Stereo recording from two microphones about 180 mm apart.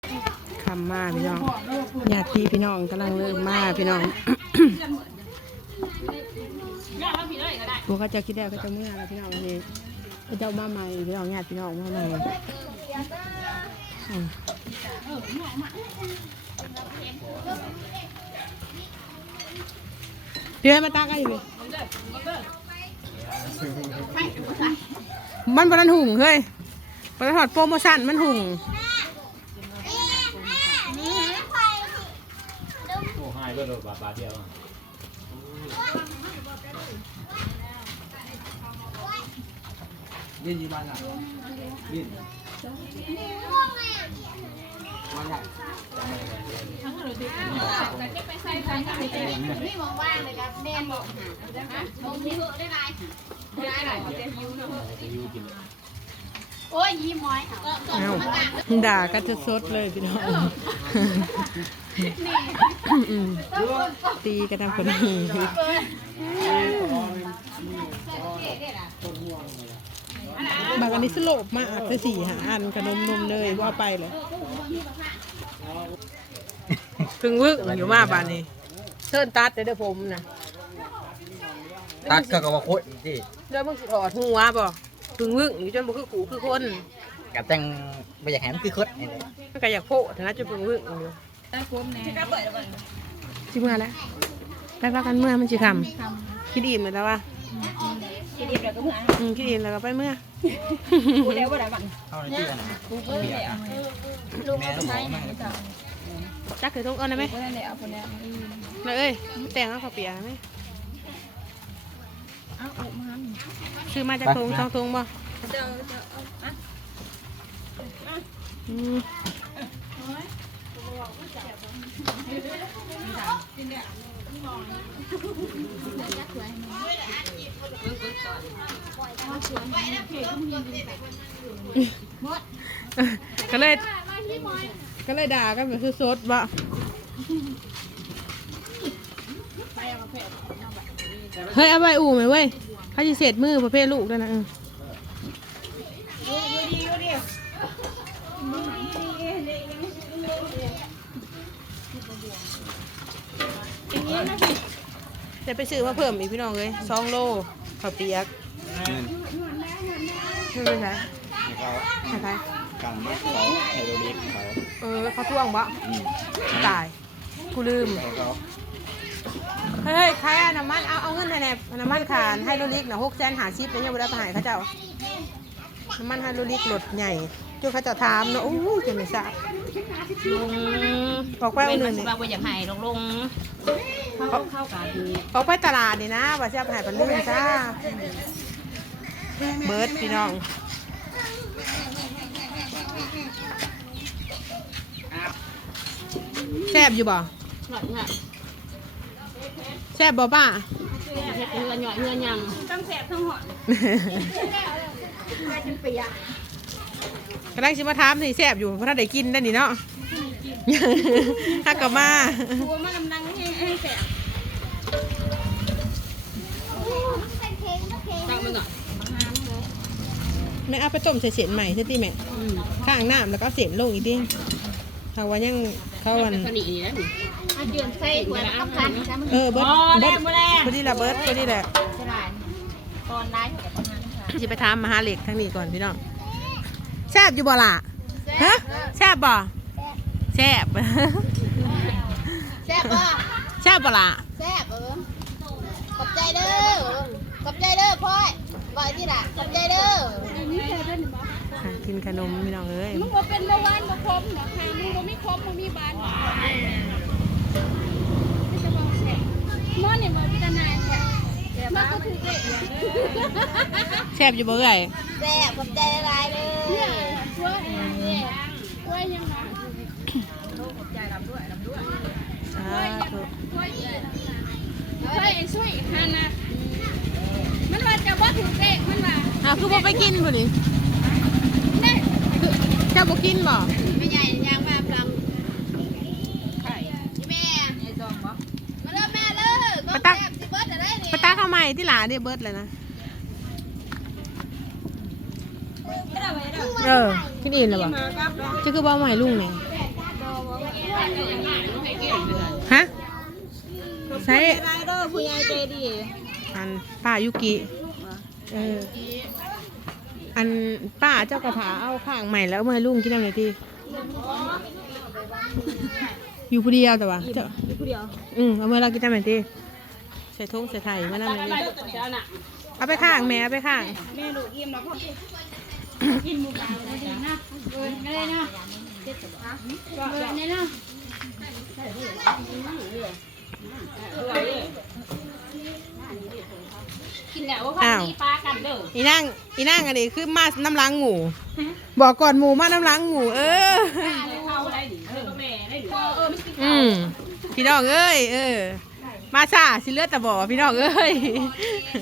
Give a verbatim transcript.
คำมาพี่น้องญาติพี่น้องกำลังเริ่มมาพี่น้องพวกเขาจะคิดได้ก็จะเมื่อแล้วพี่น้องนี่ก็จะมาใหม่พี่น้องญาติพี่น้องมาใหม่พี่ให้มาตากันอยู่มันบรันหุ่งเฮ้ยบรันหอดโปรโมชั่นมันหุ่งโอ้ให้ก็โดนบาบาเดียวเล่นยี่บ้านอ่ะเล่นมาใหญ่ทั้งหมดดิจะไปใส่ใส่กันนี่มองว่างเลยครับแม่บอกนะมองที่เหอะได้ไรได้ไรจะยิ้วเนาะโอ้ยยิ้มม้อยด่ากันสดเลยพี่น้องตีกันทำคนนี้บางอันนี้สลบมากจะสี่หาอันขนมนมเลยว่าไปเลยถึงวึกอยู่มาบ้านนี้เทินตัดเดี๋ยวผมนะตัดก็กระว่าโคตรสิเดี๋ยวมึงสิถอดหัวบ่ถึงวึกอยู่จนบุกคือขู่คือคนกับแต่งไม่อยากแหมคือโคตรก็อยากโผล่ถึงนั้นจนถึงวึกอยู่ได้คุ้มแน่จิเมื่อแล้วไปพักกันเมื่อมันจะทำคิดอิ่มเลยแล้วว่าคิดอิ่มแล้วก็เมื่ออืมคิดอิ่มแล้วก็ไปเมื่อกูแล้วว่าอะไรบ้างเอาอะไรที่กันกูเพิ่มเลยอ่ะลูกแม่ต้องบอกแม่จักถือทุกอันได้ไหมเลยเอ้ยแต่งแล้วเขาเปียกไหมซื้อมาจากทงสองทงบ่ก็เลยก็เลยด่ากันแบบสดๆบ่เฮ้ยเอาใบอู่ไหมเว้ยเขาจะเสร็จมือประเภทลูกด้วยนะเออจะไปซื้อมาเพิ่มอีกพี่น้องเลยสองโลข้าวเปียกใช่ไหมคะใช่ไหมกันมากเขาไฮโดรลิกเขาเออเขาท่วงบ่ตายกูลืมเฮ้ยใครน้ำมันเอาเอาเงินแน่ๆน้ำมันขานไฮโดรลิกนะหกแสนหาชิปแล้วยังไม่ได้ไปหายเขาเจ้าน้ำมันไฮโดรลิกหลดใหญ่จุเขาจะถามเนาะโอ้ยจะไม่ทราบออกไปวันหนึ่งเนี่ยว่าอยากหายลงลงเข้าเข้ากันออกไปตลาดนี่นะว่าจะหายปันลื่นจ้า เบิร์ดพี่น้องแซ่บอยู่บ่แซ่บบ่ป้าเห็ดเนื้อหน่อยเนื้อยำต้องแซ่บทั้งหมดได้จนเปียกกำลังชิมาถามนี่แซ่บอยู่เพราะถ้าได้กินได้นี่เนาะฮักกะมาทัวมากำลังให้แซ่บแม่เอาไปต้มใส่เศษใหม่ใช่ไหมแม่ข้างน้ำแล้วก็เศษลงอีกทีเขาว่ายังเขาวันเออเบิร์ดเบิร์ดพอดีละเบิร์ดพอดีแหละจะไปทำมหาเหล็กทั้งนี้ก่อนพี่น้องแซ่บอยู่บ่ล่ะฮะแซ่บบ่แซ่บแซ่บบ่แซ่บบ่ล่ะแซ่บเออขอบใจเด้อขอบใจเด้อพ่อยบ่อยที่ละขอบใจเด้อกินขนมพี่น้องเอ้ยมึงว่าเป็นเมื่อวานมาคมเนาะค่ะมึงว่าไม่คมมึงมีบ้านไม่จะบอกแซ่บมอนเนี่ยมาพิจารณาแซ่บมันก็คือเด็กแซ่บอยู่บ่เอ่ยแซ่บขอบใจหลายเลยเนี่ยช่วยเนี่ยช่วยยังไงขอบใจรับด้วยรับด้วยช่วยช่วยช่วยช่วยฮานะมันว่าจะว่าถึงเด็กมันว่าอ่ะคือบ่ไปกินบ่นี่เนี่ยเจ้าบ่กินบ่ไม่ใหญ่ยางมาพลังไข่แม่ไอ้จองบ่มาเริ่มแม่เลิกก็แซ่บสิเบิร์ดจะได้เนี่ยปะตาข้าวใหม่ที่หลาเนี่ยเบิร์ดเลยนะเออกินอิ่มแล้วบ่จะคือบ่เอามาให้ลุงเนี่ยฮะใช้ผู้ใหญ่ใจดีอันป้ายุกิเอออันป้าเจ้ากระถาเอาข้างใหม่แล้วมาให้ลุงกินอะไรดีอยู่ผู้เดียวแต่ว่าเจ้าอยู่ผู้เดียวอืมเอามาเรากินอะไรดีใส่ทงใส่ไถ่มานั่งเลยเอาไปข้างแม่เอาไปข้างแม่ลูกอิ่มแล้วพ่อกินหมูปลาเลยนะเอออะไรนะเจ็ดสิบอ่ะเออเนี่ยนะกินแล้วว่าพันนี้ปลากันเด้ออีนั่งอีนั่งอันนี้คือมาน้ำล้างหมูบอกก่อนหมูมาน้ำล้างหมูเอออืมพี่น้องเอ้ยเออมาซาสิเลือดตะบ่พี่น้องเอ้ย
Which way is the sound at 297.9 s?
Centre (ahead or behind).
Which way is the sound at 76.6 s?
15° left (ahead or behind).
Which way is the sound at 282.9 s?
20° left (ahead or behind).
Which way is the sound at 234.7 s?
5° left (ahead or behind).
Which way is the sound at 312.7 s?
25° left (ahead or behind).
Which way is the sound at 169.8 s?
10° left (ahead or behind).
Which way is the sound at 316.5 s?
45° left (ahead or behind).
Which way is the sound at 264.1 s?
45° left (ahead or behind).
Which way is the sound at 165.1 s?
10° left (ahead or behind).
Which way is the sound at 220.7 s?
40° left (ahead or behind).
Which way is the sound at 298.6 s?
25° left (ahead or behind).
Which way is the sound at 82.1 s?
20° left (ahead or behind).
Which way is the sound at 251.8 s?
15° left (ahead or behind).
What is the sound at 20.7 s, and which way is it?
Speech, 35° left (ahead or behind).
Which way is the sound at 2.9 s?
25° left (ahead or behind).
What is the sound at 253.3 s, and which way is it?
Speech, 55° left (ahead or behind).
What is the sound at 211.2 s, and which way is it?
Speech, centre (ahead or behind).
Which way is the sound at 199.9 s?
25° left (ahead or behind).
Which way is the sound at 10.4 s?
30° left (ahead or behind).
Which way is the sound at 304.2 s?
20° right (ahead or behind).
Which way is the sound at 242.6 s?
65° left (ahead or behind).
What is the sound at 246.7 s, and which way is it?
Speech, 25° left (ahead or behind).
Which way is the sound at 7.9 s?
35° left (ahead or behind).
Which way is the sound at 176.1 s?
20° left (ahead or behind).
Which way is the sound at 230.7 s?
15° left (ahead or behind).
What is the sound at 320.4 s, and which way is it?
Speech, 30° left (ahead or behind).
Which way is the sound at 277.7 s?
60° left (ahead or behind).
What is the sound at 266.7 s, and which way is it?
A child's voice, 35° left (ahead or behind).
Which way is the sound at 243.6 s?
25° left (ahead or behind).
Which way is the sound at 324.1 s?
60° left (ahead or behind).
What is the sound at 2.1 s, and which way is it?
Speech, 40° left (ahead or behind).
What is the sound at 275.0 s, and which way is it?
Speech, 50° left (ahead or behind).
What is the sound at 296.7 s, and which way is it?
Speech, 15° left (ahead or behind).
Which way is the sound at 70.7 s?
45° left (ahead or behind).